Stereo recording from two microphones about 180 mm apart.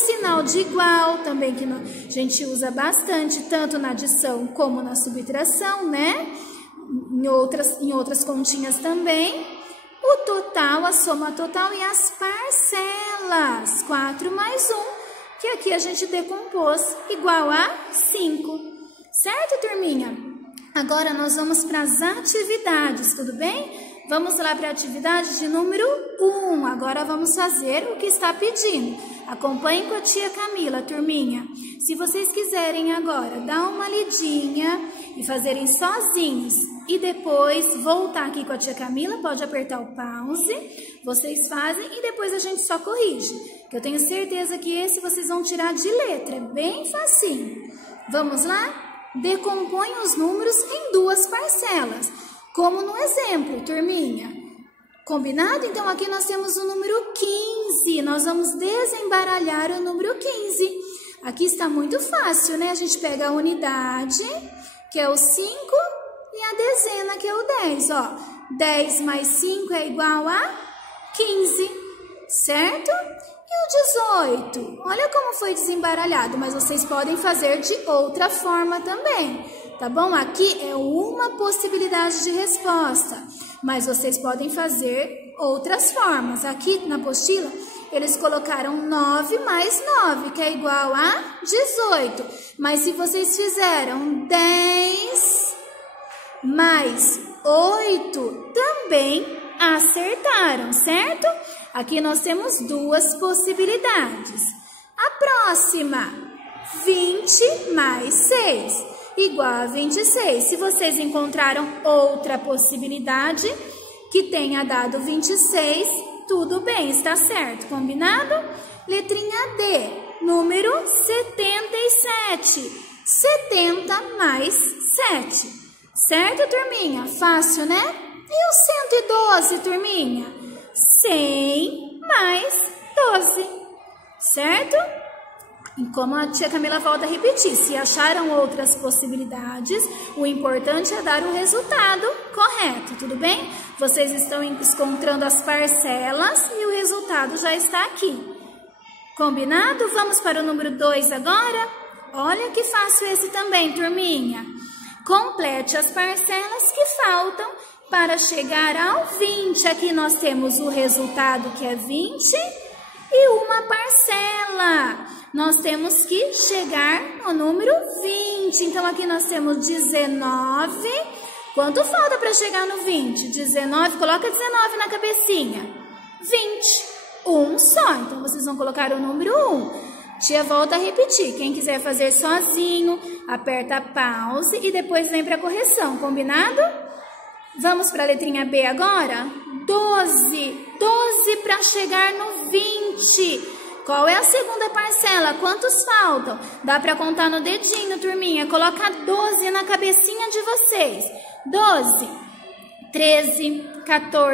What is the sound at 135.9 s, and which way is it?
A woman's voice, 10° left (ahead or behind).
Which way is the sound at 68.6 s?
15° left (ahead or behind).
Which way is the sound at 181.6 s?
10° left (ahead or behind).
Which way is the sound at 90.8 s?
15° left (ahead or behind).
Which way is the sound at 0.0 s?
15° left (ahead or behind).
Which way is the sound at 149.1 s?
10° left (ahead or behind).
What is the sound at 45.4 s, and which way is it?
A woman's voice, 10° left (ahead or behind).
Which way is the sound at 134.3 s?
10° left (ahead or behind).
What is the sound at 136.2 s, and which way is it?
A woman's voice, 10° left (ahead or behind).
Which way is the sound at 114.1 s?
15° left (ahead or behind).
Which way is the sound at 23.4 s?
10° left (ahead or behind).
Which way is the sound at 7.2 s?
15° left (ahead or behind).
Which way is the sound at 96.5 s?
15° left (ahead or behind).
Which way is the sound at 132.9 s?
10° left (ahead or behind).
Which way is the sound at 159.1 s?
10° left (ahead or behind).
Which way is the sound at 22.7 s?
10° left (ahead or behind).